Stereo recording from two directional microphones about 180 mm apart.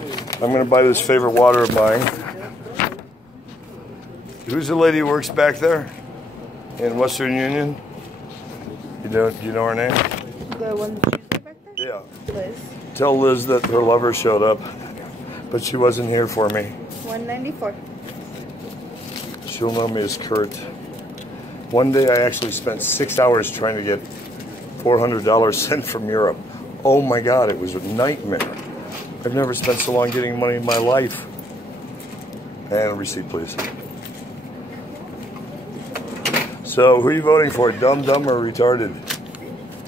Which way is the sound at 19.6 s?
25° left (ahead or behind).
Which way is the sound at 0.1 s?
20° left (ahead or behind).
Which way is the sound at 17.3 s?
15° right (ahead or behind).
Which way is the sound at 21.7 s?
20° left (ahead or behind).